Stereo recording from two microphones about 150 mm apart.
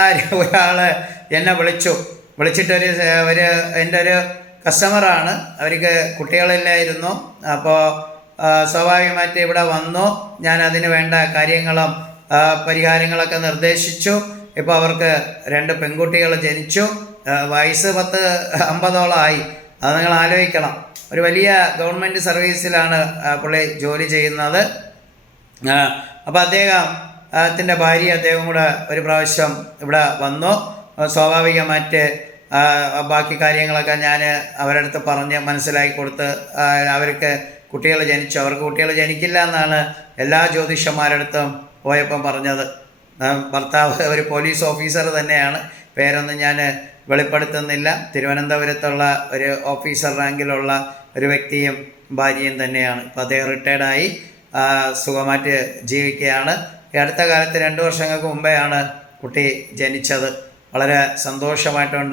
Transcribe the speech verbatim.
ഒരാൾ എന്നെ വിളിച്ചു വിളിച്ചിട്ടൊരു ഒരു എൻ്റെ ഒരു കസ്റ്റമറാണ്. അവർക്ക് കുട്ടികളില്ലായിരുന്നു. അപ്പോൾ സ്വാഭാവികമായിട്ട് ഇവിടെ വന്നു. ഞാൻ അതിന് വേണ്ട കാര്യങ്ങളും പരിഹാരങ്ങളൊക്കെ നിർദ്ദേശിച്ചു. ഇപ്പോൾ അവർക്ക് രണ്ട് പെൺകുട്ടികൾ ജനിച്ചു. വയസ്സ് പത്ത് അമ്പതോളമായി. അത് നിങ്ങൾ ആലോചിക്കണം. ഒരു വലിയ ഗവൺമെൻറ് സർവീസിലാണ് പുള്ളി ജോലി ചെയ്യുന്നത്. അപ്പോൾ അദ്ദേഹത്തിൻ്റെ ഭാര്യ അദ്ദേഹം കൂടെ ഒരു പ്രാവശ്യം ഇവിടെ വന്നു. സ്വാഭാവികമായിട്ട് ബാക്കി കാര്യങ്ങളൊക്കെ ഞാൻ അവരുടെ അടുത്ത് പറഞ്ഞ് മനസ്സിലാക്കി കൊടുത്ത് അവർക്ക് കുട്ടികൾ ജനിച്ചു. അവർക്ക് കുട്ടികൾ ജനിക്കില്ല എന്നാണ് എല്ലാ ജ്യോതിഷന്മാരുടെ അടുത്തും പോയപ്പം പറഞ്ഞത്. ഭർത്താവ് ഒരു പോലീസ് ഓഫീസർ തന്നെയാണ്. പേരൊന്നും ഞാൻ വെളിപ്പെടുത്തുന്നില്ല. തിരുവനന്തപുരത്തുള്ള ഒരു ഓഫീസർ റാങ്കിലുള്ള ഒരു വ്യക്തിയും ഭാര്യയും തന്നെയാണ്. ഇപ്പോൾ അദ്ദേഹം റിട്ടയർഡായി സുഖമായിട്ട് ജീവിക്കുകയാണ്. ഈ അടുത്ത കാലത്ത് രണ്ട് വർഷങ്ങൾക്ക് മുമ്പെയാണ് കുട്ടി ജനിച്ചത്. വളരെ സന്തോഷമായിട്ടുണ്ട്.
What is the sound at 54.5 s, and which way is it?
Mantra, 15° right (ahead or behind).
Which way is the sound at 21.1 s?
15° right (ahead or behind).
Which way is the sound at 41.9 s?
15° right (ahead or behind).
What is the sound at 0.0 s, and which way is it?
Mantra, 15° right (ahead or behind).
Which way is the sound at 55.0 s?
15° right (ahead or behind).